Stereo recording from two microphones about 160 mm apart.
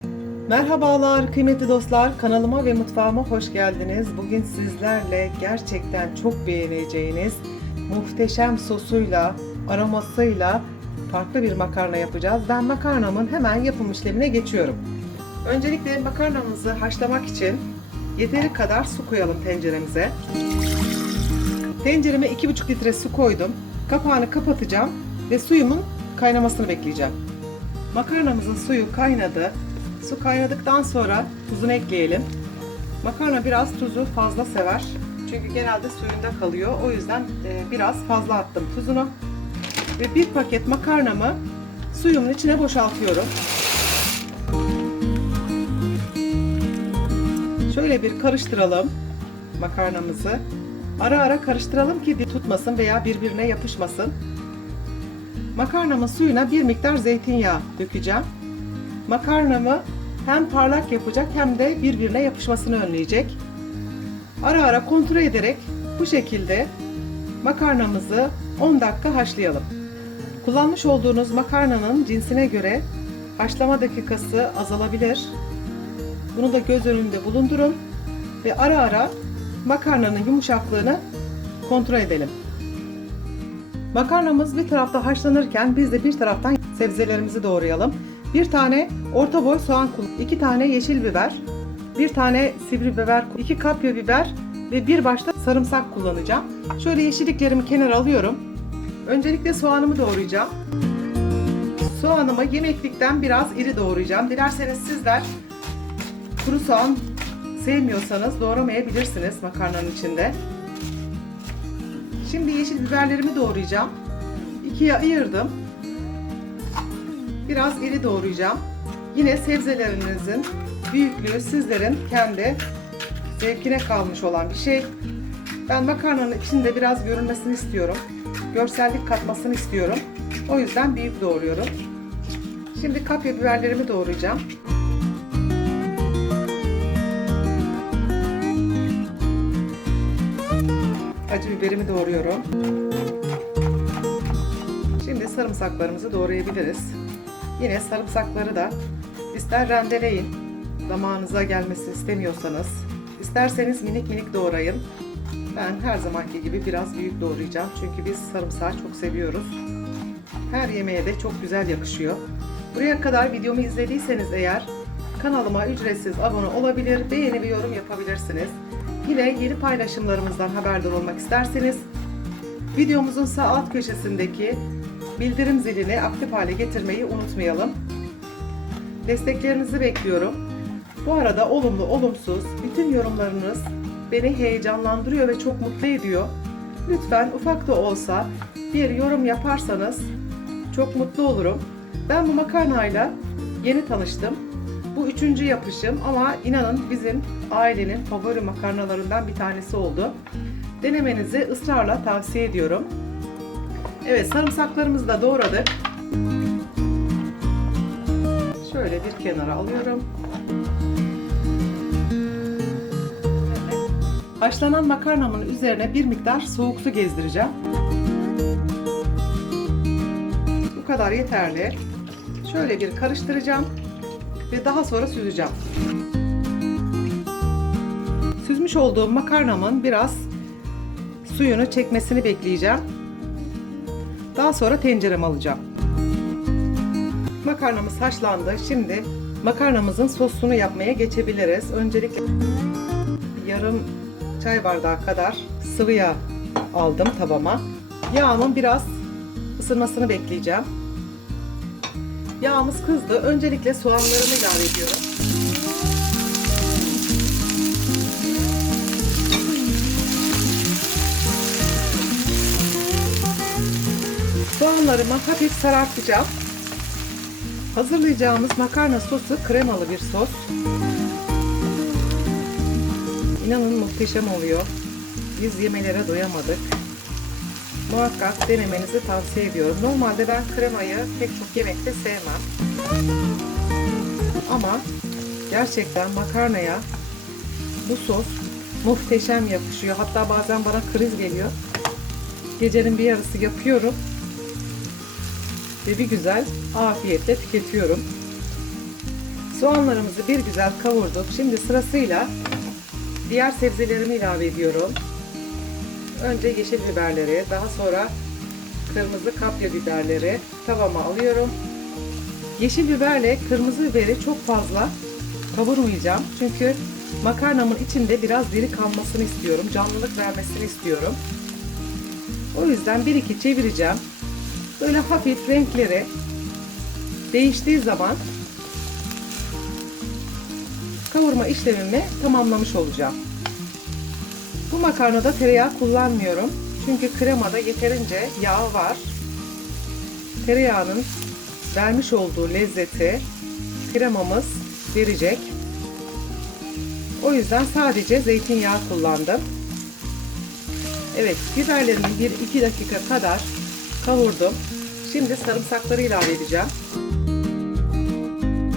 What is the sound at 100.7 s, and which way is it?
Music, centre (ahead or behind).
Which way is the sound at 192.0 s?
65° left (ahead or behind).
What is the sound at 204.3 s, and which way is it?
Speech, 70° left (ahead or behind).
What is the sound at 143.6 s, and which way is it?
Music, centre (ahead or behind).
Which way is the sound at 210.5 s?
Centre (ahead or behind).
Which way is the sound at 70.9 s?
45° left (ahead or behind).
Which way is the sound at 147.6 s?
65° left (ahead or behind).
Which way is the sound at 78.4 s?
40° left (ahead or behind).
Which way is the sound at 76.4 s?
45° left (ahead or behind).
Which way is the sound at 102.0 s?
60° left (ahead or behind).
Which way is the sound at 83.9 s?
30° left (ahead or behind).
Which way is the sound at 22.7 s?
55° left (ahead or behind).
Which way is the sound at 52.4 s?
35° left (ahead or behind).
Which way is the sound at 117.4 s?
70° left (ahead or behind).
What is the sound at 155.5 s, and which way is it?
Speech, 65° left (ahead or behind).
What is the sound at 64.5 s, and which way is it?
A woman's voice, 35° left (ahead or behind).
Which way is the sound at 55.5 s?
35° left (ahead or behind).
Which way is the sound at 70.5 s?
60° left (ahead or behind).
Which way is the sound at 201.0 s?
65° left (ahead or behind).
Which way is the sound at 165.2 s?
65° left (ahead or behind).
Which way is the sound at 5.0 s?
40° left (ahead or behind).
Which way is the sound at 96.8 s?
55° left (ahead or behind).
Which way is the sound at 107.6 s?
65° left (ahead or behind).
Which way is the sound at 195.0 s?
65° left (ahead or behind).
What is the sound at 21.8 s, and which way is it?
Speech, 45° left (ahead or behind).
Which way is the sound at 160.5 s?
65° left (ahead or behind).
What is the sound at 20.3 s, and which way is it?
Music, centre (ahead or behind).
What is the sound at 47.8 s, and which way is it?
A woman's voice, 40° left (ahead or behind).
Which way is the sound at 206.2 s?
Centre (ahead or behind).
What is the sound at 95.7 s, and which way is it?
Speech, 40° left (ahead or behind).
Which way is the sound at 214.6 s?
35° left (ahead or behind).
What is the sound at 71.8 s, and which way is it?
Speech, 40° left (ahead or behind).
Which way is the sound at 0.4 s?
30° left (ahead or behind).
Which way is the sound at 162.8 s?
65° left (ahead or behind).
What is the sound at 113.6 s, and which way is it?
Speech, 65° left (ahead or behind).